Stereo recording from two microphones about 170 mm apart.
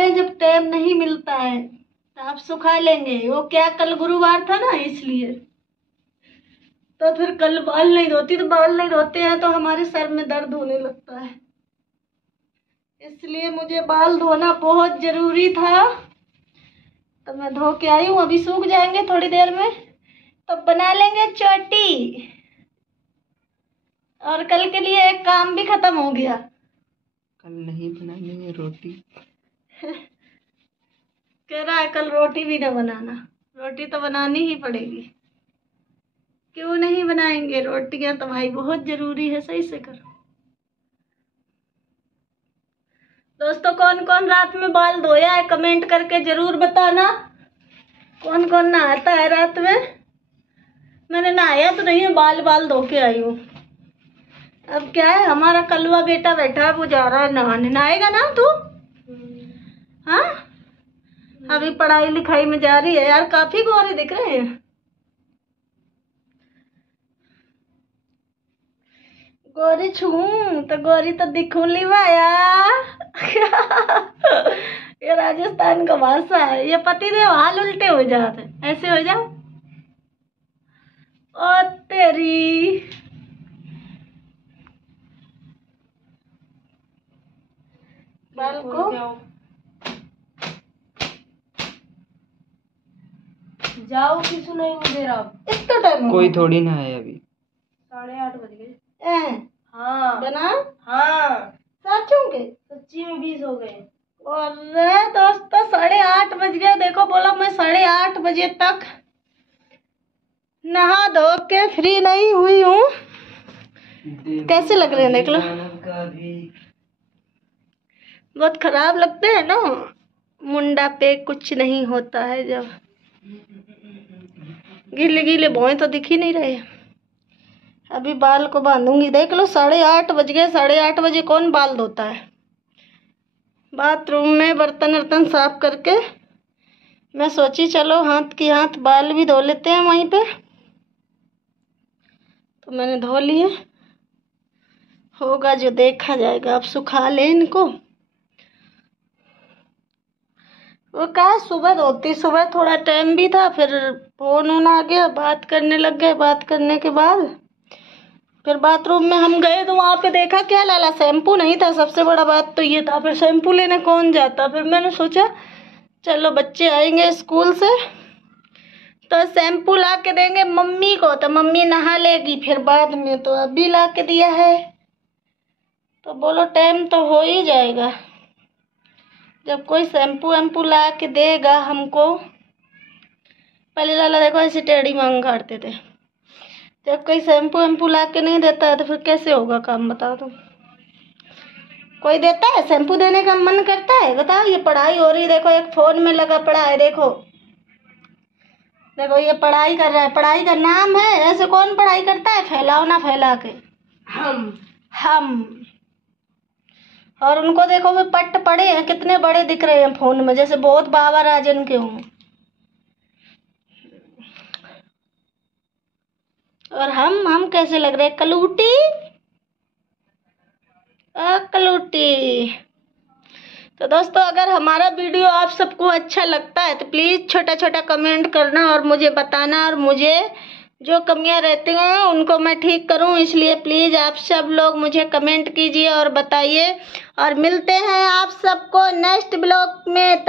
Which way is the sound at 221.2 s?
10° right (ahead or behind).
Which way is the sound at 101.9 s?
15° left (ahead or behind).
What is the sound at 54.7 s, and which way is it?
A woman's voice, 10° left (ahead or behind).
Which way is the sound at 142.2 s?
5° right (ahead or behind).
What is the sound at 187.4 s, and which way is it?
Speech, 5° right (ahead or behind).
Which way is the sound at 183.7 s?
5° right (ahead or behind).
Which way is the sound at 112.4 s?
15° left (ahead or behind).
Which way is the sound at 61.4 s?
5° left (ahead or behind).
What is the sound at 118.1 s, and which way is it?
Speech, 5° right (ahead or behind).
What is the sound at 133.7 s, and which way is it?
A woman's voice, 5° left (ahead or behind).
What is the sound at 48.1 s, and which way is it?
A woman's voice, 5° left (ahead or behind).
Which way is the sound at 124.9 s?
Centre (ahead or behind).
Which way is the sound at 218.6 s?
15° right (ahead or behind).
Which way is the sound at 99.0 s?
15° left (ahead or behind).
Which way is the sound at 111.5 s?
10° right (ahead or behind).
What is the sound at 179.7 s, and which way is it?
Speech, 10° right (ahead or behind).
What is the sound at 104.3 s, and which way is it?
A woman's voice, 15° left (ahead or behind).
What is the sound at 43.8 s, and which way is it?
Speech, 5° left (ahead or behind).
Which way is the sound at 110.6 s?
10° right (ahead or behind).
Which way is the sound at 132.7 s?
Centre (ahead or behind).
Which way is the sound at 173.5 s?
10° right (ahead or behind).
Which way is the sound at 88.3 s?
10° left (ahead or behind).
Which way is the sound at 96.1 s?
35° right (ahead or behind).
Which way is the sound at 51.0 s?
5° left (ahead or behind).